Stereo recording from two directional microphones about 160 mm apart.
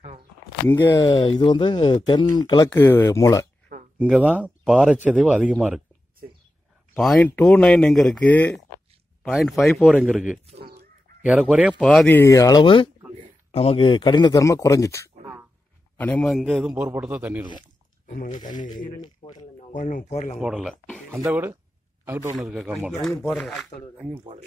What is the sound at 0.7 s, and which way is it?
Speech, 25° left (ahead or behind).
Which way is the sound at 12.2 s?
20° left (ahead or behind).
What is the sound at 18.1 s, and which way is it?
Speech, 55° left (ahead or behind).